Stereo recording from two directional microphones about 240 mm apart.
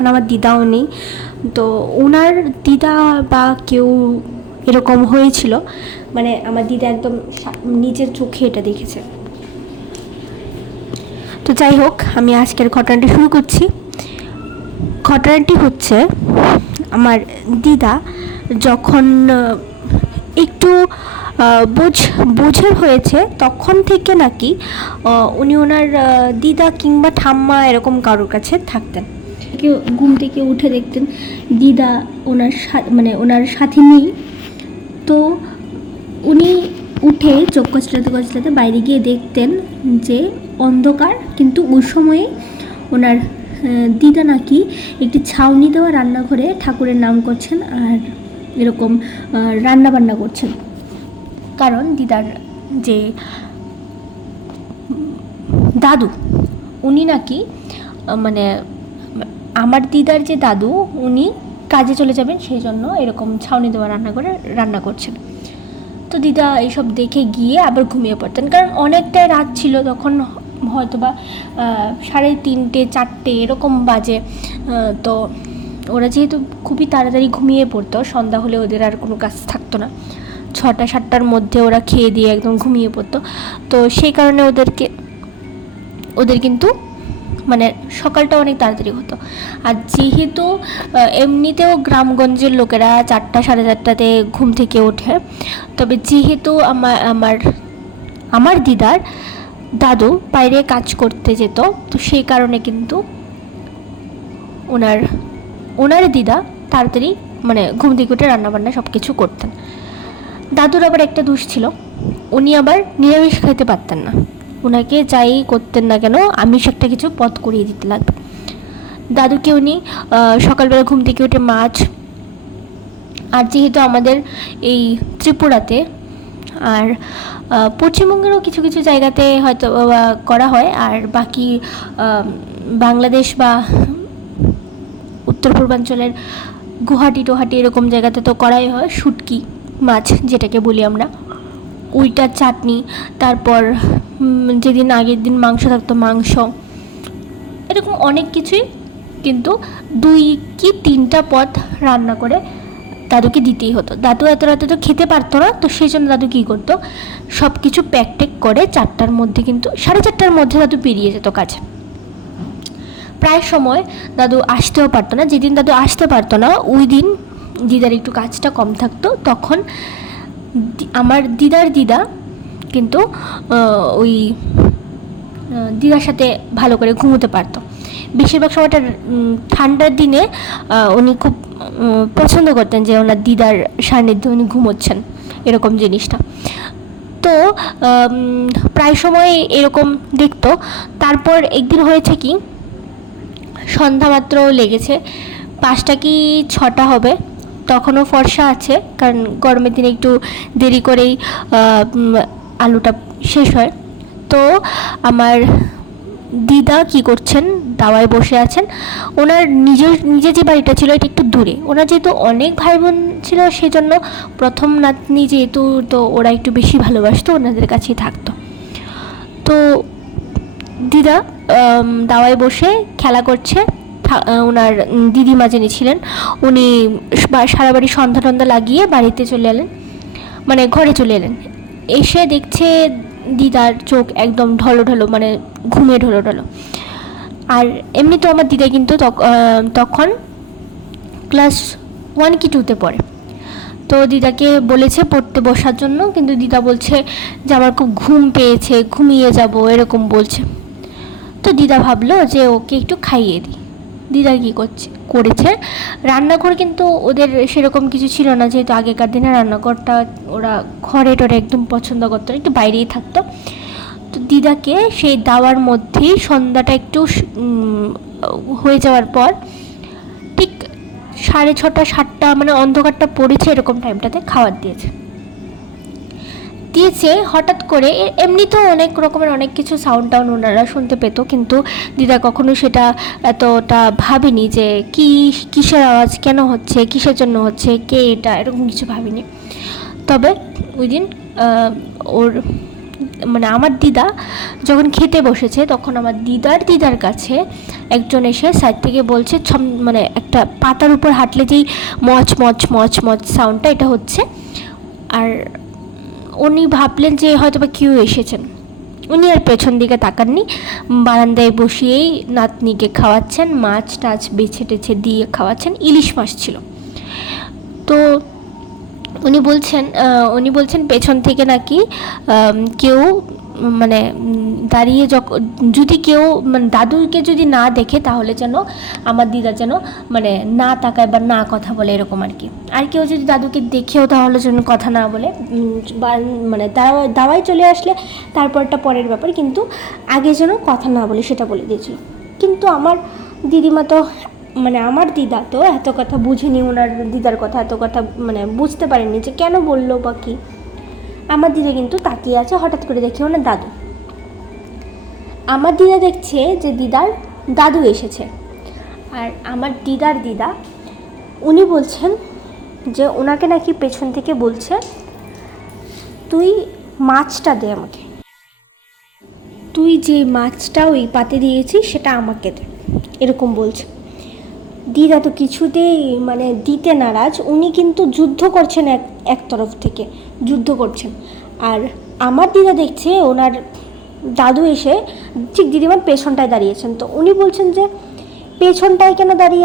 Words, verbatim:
আমার দিদাও নেই, তো ওনার দিদা বা কেউ এরকম হয়েছিল, মানে আমার দিদা একদম নিজের চোখে এটা দেখেছে। তো যাই হোক, আমি আজকের ঘটনাটি শুরু করছি। ঘটনাটি হচ্ছে, আমার দিদা যখন একটু বোঝ বোঝের হয়েছে তখন থেকে নাকি উনি ওনার দিদা কিংবা ঠাম্মা এরকম কারোর কাছে থাকতেন। ঘুম থেকে উঠে দেখতেন দিদা ওনার মানে ওনার সাথে নেই, তো উনি উঠে চোখ কচলাতে কচলাতে বাইরে গিয়ে দেখতেন যে অন্ধকার, কিন্তু ওই সময়ে ওনার দিদা নাকি একটি ছাউনি দেওয়া রান্নাঘরে ঠাকুরের নাম করছেন আর এরকম রান্না বান্না করছেন। কারণ দিদার যে দাদু উনি নাকি মানে আমার দিদার যে দাদু উনি কাজে চলে যাবেন, সেই জন্য এরকম ছাউনি দেওয়া রান্না করে রান্না করছেন। তো দিদা এইসব দেখে গিয়ে আবার ঘুমিয়ে পড়তেন, কারণ অনেকটাই রাত ছিল তখন, হয়তো বা সাড়ে তিনটে চারটে এরকম বাজে। তো ওরা যেহেতু খুবই তাড়াতাড়ি ঘুমিয়ে পড়তো, সন্ধ্যা হলে ওদের আর কোনো কাজ থাকতো না, ছটা সাতটার মধ্যে ওরা খেয়ে দিয়ে একদম ঘুমিয়ে পড়তো। তো সেই কারণে ওদেরকে ওদের কিন্তু মানে সকালটা অনেক তাড়াতাড়ি হতো। আর যেহেতু এমনিতেও গ্রামগঞ্জের লোকেরা চারটা সাড়ে চারটাতে ঘুম থেকে ওঠে, তবে যেহেতু আমার আমার আমার দিদার দাদু বাইরে কাজ করতে যেত, তো সেই কারণে কিন্তু ওনার ওনার দিদা তাড়াতাড়ি মানে ঘুম থেকে উঠে রান্নাবান্না সব কিছু করতেন। দাদুর আবার একটা দোষ ছিল, উনি আবার নিরামিষ খাইতে পারতেন না, ওনাকে যাই করতেন না কেন আমিষ একটা কিছু পদ করিয়ে দিতে লাগবে। দাদুকে উনি সকালবেলা ঘুম থেকে উঠে মাছ, আর যেহেতু আমাদের এই ত্রিপুরাতে আর পশ্চিমবঙ্গেরও কিছু কিছু জায়গাতে হয়তো করা হয়, আর বাকি বাংলাদেশ বা উত্তর পূর্বাঞ্চলের গুয়াহাটি টোহাটি এরকম জায়গাতে তো করাই হয়, শুটকি মাছ যেটাকে বলি আমরা, ওইটার চাটনি, তারপর যেদিন আগের দিন মাংস থাকতো মাংস, এরকম অনেক কিছুই কিন্তু দুই কি তিনটা পদ রান্না করে দাদুকে দিতেই হতো। দাদু এত রাতে তো খেতে পারতো না, তো সেই জন্য দাদু কী করতো, সব কিছু প্যাক ট্যাক করে চারটার মধ্যে কিন্তু সাড়ে চারটার মধ্যে দাদু বেরিয়ে যেত কাজে। প্রায় সময় দাদু আসতেও পারতো না, যেদিন দাদু আসতে পারতো না ওই দিন দিদার একটু কাজটা কম থাকতো, তখন আমার দিদার দিদা কিন্তু ওই দিদার সাথে ভালো করে ঘুমোতে পারতো। বেশিরভাগ সময়টা ঠান্ডার দিনে উনি খুব পছন্দ করতেন যে ওনার দিদার সান্নিধ্যে উনি ঘুমোচ্ছেন, এরকম জিনিসটা। তো প্রায় সময় এরকম দেখতো। তারপর একদিন হয়েছে কি, সন্ধ্যা মাত্র লেগেছে, পাঁচটা কি ছটা হবে, তখনও ফর্সা আছে, কারণ গরমের দিনে একটু দেরি করেই আলুটা শেষ হয়। তো আমার দিদা কি করছেন, দাওয়ায় বসে আছেন। ওনার নিজের নিজের যে বাড়িটা ছিল এটা একটু দূরে। ওনার যেহেতু অনেক ভাই বোন ছিল সেজন্য প্রথম নাতনি যেহেতু, তো ওরা একটু বেশি ভালোবাসতো, ওনাদের কাছেই থাকতো। তো দিদা দাওয়ায় বসে খেলা করছে। ওনার দিদিমা যিনি ছিলেন উনি সারা বাড়ি সন্ধ্যা টন্ধা লাগিয়ে বাড়িতে চলে এলেন, মানে ঘরে চলে এলেন। এসে দেখছে দিদার চোখ একদম ঢলো ঢলো, মানে ঘুমে ঢলো ঢলো। আর এমনি তো আমার দিদা কিন্তু তখন ক্লাস ওয়ান কি টুতে পড়ে। তো দিদাকে বলেছে পড়তে বসার জন্য, কিন্তু দিদা বলছে যে আমার খুব ঘুম পেয়েছে, ঘুমিয়ে যাব, এরকম বলছে। তো দিদা ভাবলো যে ওকে একটু খাইয়ে দিই। দিদা কী করছে করেছে রান্নাঘর কিন্তু ওদের সেরকম কিছু ছিল না, যেহেতু আগেকার দিনে রান্নাঘরটা ওরা ঘরে টরে একদম পছন্দ করতো না, একটু বাইরেই থাকতো। তো দিদাকে সেই দাওয়ার মধ্যেই সন্ধ্যাটা একটু হয়ে যাওয়ার পর ঠিক সাড়ে ছটা সাতটা মানে অন্ধকারটা পড়েছে এরকম টাইমটাতে খাবার দিয়েছে দিয়েছে হঠাৎ করে। এমনি তো অনেক রকমের অনেক কিছু সাউন্ড টাউন্ড ওনারা শুনতে পেত, কিন্তু দিদা কখনো সেটা এতটা ভাবেনি যে কি কিসের আওয়াজ, কেন হচ্ছে, কিসের জন্য হচ্ছে, কে এটা, এরকম কিছু ভাবিনি। তবে ওই দিন ওর মানে আমার দিদা যখন খেতে বসেছে তখন আমার দিদার দিদার কাছে একজন এসে সাইড থেকে বলছে, ছম মানে একটা পাতার উপর হাঁটলে যেই মচ মচ মচ মচ সাউন্ডটা এটা হচ্ছে। আর উনি ভাবলেন যে হয়তো বা কেউ এসেছেন। উনি আর পেছন দিকে তাকাননি, বারান্দায় বসিয়েই নাতনিকে খাওয়াচ্ছেন, মাছ টাছ বেছে টেছে দিয়ে খাওয়াচ্ছেন। ইলিশ মাছ ছিল। তো উনি বলছেন উনি বলছেন পেছন থেকে নাকি কেউ মানে দাঁড়িয়ে যখন যদি কেউ মানে দাদুকে যদি না দেখে তাহলে যেন আমার দিদা যেন মানে না তাকায় বা না কথা বলে, এরকম আর কি। আর কেউ যদি দাদুকে দেখেও তাহলে যেন কথা না বলে, মানে দাওয়ায় চলে আসলে তারপরটা পরের ব্যাপার, কিন্তু আগে যেন কথা না বলে সেটা বলে দিয়েছিল। কিন্তু আমার দিদিমা তো মানে আমার দিদা তো এত কথা বুঝেনি, ওনার দিদার কথা এত কথা মানে বুঝতে পারেননি যে কেন বললো বা কী। আমার দিদা কিন্তু তাকিয়ে আছে, হঠাৎ করে দেখি ওনার দাদু। আমার দিদা দেখছে যে দিদার দাদু এসেছে। আর আমার দিদার দিদা উনি বলছেন যে ওনাকে নাকি পেছন থেকে বলছে, তুই মাছটা দে আমাকে, তুই যে মাছটা ওই পাতে দিয়েছিস সেটা আমাকে দে, এরকম বলছে। দিদা তো কিছুতেই মানে দিতে নারাজ। উনি কিন্তু যুদ্ধ করছেন এক এক তরফ থেকে যুদ্ধ করছেন। আর আমার দিদা দেখছে ওনার দাদু এসে ঠিক দিদিমার পেছনটায় দাঁড়িয়েছেন। তো উনি বলছেন যে পেছনটায় কেন দাঁড়িয়ে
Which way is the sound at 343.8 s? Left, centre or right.
Right.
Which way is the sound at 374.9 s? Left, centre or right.
Right.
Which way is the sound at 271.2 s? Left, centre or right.
Right.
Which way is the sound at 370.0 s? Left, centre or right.
Right.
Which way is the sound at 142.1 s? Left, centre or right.
Right.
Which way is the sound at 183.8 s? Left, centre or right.
Right.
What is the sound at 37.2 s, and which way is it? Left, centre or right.
A woman's voice, right.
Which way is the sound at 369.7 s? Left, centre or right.
Right.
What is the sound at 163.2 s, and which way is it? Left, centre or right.
A woman's voice, right.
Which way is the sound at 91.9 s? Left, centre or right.
Right.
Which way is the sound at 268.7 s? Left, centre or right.
Right.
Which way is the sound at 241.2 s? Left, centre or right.
Right.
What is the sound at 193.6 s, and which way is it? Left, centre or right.
A woman's voice, right.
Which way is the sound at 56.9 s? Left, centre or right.
Right.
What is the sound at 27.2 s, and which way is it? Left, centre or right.
A woman's voice, right.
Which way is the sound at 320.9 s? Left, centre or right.
Right.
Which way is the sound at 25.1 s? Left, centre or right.
Right.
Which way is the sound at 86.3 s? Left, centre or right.
Right.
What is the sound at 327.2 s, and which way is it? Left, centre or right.
A woman's voice, right.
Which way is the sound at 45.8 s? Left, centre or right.
Right.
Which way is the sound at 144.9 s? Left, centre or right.
Right.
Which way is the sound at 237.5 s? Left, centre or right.
Right.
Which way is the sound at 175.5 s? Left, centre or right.
Right.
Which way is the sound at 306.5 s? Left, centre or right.
Right.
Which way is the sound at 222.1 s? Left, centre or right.
Right.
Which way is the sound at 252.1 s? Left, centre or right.
Right.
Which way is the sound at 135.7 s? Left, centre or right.
Right.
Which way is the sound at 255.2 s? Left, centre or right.
Right.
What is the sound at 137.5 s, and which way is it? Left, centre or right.
Speech, right.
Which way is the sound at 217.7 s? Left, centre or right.
Right.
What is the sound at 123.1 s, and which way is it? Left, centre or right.
A woman's voice, right.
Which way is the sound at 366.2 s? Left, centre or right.
Centre.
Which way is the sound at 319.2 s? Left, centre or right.
Right.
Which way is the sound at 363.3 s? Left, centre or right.
Centre.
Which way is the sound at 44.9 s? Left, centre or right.
Right.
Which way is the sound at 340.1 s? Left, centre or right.
Right.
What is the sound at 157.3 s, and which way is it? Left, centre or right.
A woman's voice, right.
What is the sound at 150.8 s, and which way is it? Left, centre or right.
A woman's voice, right.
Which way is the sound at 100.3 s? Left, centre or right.
Right.